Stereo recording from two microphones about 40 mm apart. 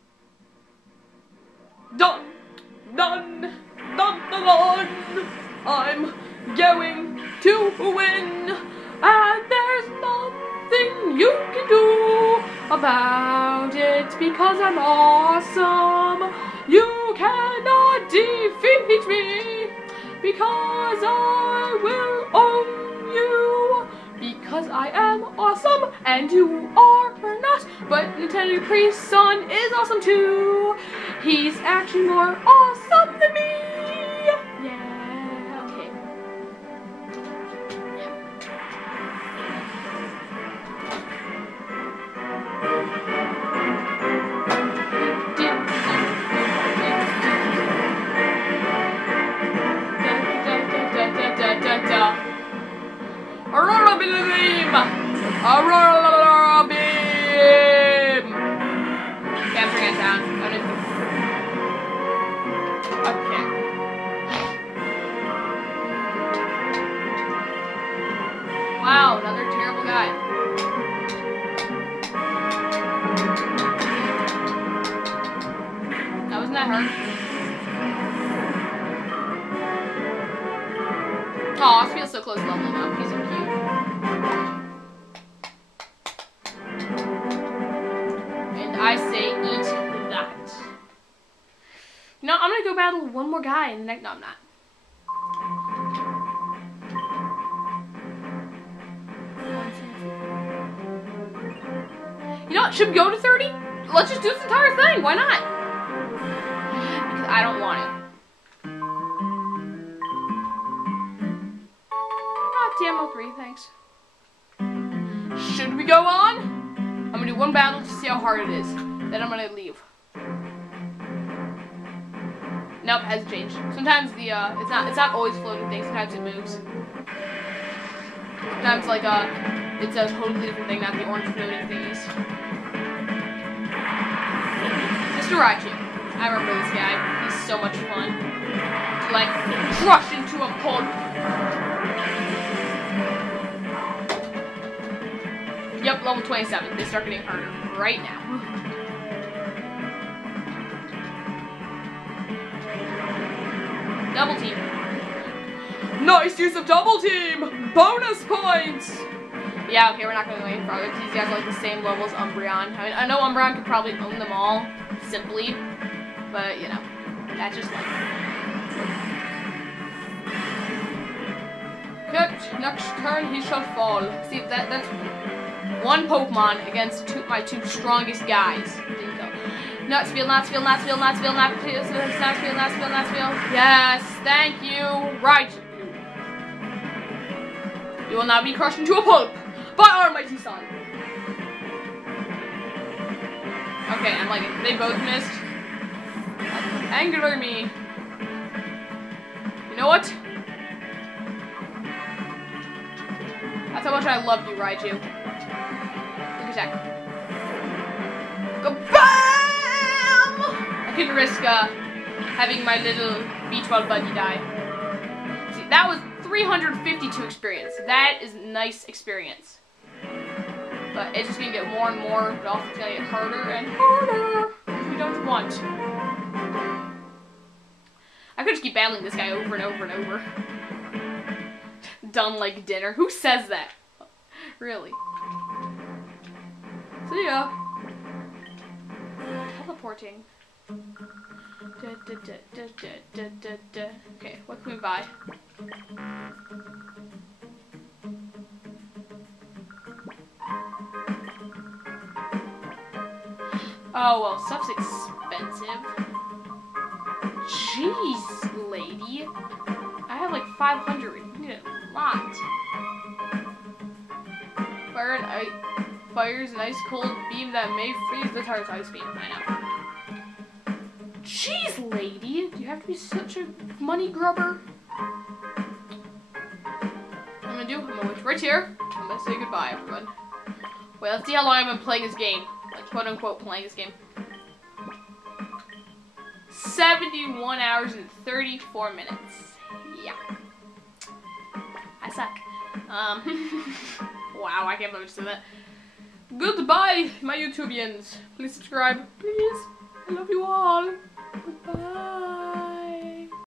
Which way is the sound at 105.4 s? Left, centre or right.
Centre.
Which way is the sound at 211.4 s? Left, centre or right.
Right.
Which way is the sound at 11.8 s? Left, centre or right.
Centre.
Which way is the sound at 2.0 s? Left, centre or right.
Centre.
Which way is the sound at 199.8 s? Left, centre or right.
Centre.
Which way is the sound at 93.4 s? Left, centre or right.
Centre.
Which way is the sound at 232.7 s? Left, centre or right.
Centre.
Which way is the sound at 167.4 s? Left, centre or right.
Centre.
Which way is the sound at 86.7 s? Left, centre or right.
Centre.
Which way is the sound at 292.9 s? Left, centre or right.
Centre.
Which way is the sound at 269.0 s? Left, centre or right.
Centre.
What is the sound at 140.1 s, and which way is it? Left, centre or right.
Music, centre.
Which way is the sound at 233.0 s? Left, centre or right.
Centre.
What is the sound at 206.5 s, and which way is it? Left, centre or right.
Speech, centre.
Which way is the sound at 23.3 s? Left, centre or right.
Centre.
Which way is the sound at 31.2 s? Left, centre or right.
Centre.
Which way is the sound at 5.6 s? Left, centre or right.
Centre.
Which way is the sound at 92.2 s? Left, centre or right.
Centre.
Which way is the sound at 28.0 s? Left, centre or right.
Centre.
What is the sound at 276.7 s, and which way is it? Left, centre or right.
Music, centre.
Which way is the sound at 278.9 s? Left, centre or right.
Centre.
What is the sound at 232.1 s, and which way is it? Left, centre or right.
Speech, left.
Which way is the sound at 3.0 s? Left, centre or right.
Left.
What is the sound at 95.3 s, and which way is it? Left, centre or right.
Music, centre.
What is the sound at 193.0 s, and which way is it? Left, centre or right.
Speech, centre.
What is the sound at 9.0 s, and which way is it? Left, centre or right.
Music, centre.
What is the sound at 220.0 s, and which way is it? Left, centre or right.
Speech, centre.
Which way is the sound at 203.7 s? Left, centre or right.
Centre.